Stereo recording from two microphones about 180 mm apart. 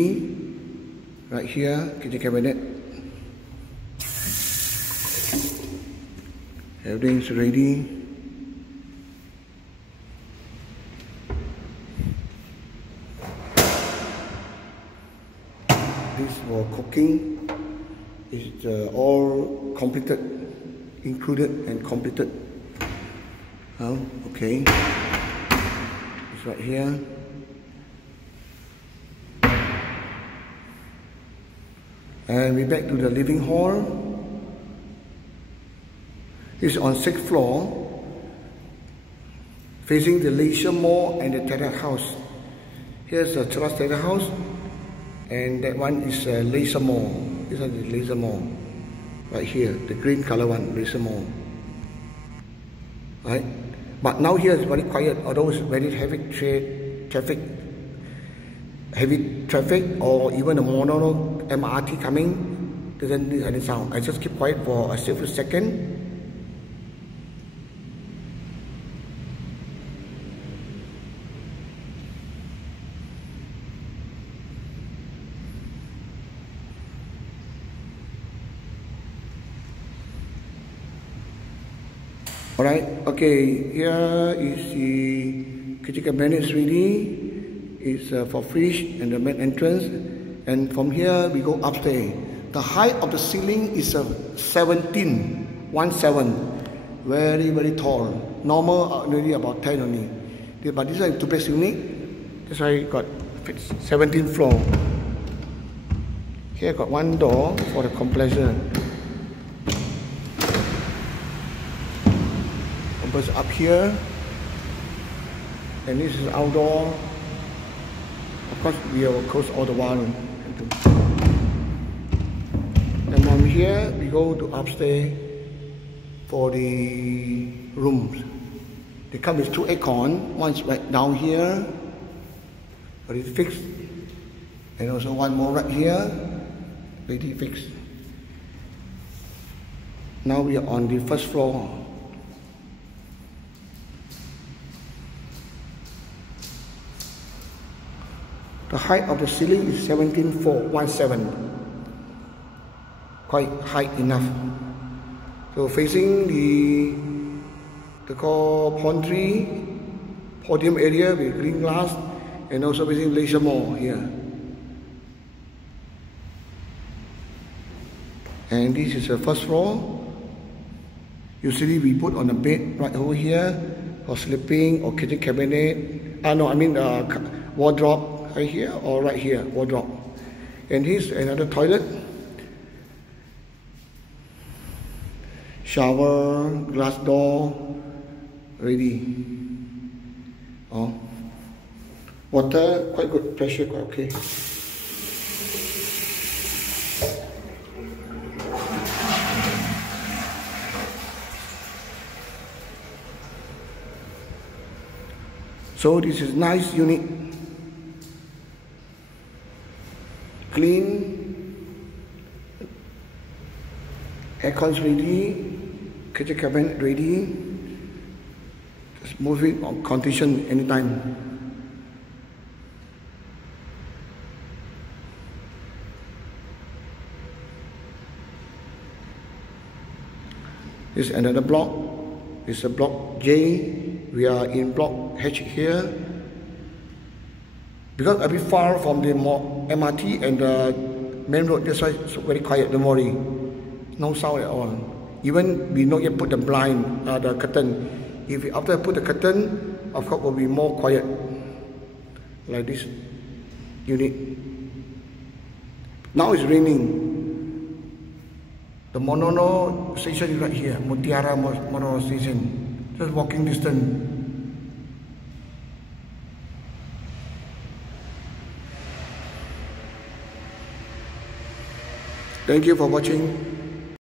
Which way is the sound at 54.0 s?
10° left (ahead or behind).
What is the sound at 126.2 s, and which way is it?
A man's voice, 20° left (ahead or behind).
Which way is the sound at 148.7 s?
15° left (ahead or behind).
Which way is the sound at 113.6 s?
25° left (ahead or behind).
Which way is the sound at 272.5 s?
5° left (ahead or behind).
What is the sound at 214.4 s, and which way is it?
A man's voice, 15° left (ahead or behind).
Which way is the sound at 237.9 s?
10° left (ahead or behind).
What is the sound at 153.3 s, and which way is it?
A man's voice, 10° left (ahead or behind).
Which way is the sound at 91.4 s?
15° left (ahead or behind).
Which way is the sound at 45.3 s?
10° left (ahead or behind).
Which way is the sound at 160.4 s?
5° left (ahead or behind).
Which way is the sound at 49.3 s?
5° left (ahead or behind).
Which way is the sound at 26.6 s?
10° left (ahead or behind).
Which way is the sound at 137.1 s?
30° left (ahead or behind).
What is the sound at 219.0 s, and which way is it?
A man's voice, 5° left (ahead or behind).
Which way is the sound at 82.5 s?
10° left (ahead or behind).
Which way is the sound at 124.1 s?
10° left (ahead or behind).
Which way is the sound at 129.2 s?
15° left (ahead or behind).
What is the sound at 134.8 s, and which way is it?
A man's voice, 20° left (ahead or behind).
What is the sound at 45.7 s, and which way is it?
A man's voice, 10° left (ahead or behind).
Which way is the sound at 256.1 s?
5° left (ahead or behind).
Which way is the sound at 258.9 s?
5° left (ahead or behind).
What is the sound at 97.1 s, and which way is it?
A man's voice, 20° left (ahead or behind).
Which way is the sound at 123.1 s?
5° left (ahead or behind).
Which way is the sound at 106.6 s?
Centre (ahead or behind).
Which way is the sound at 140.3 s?
5° left (ahead or behind).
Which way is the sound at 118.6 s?
10° left (ahead or behind).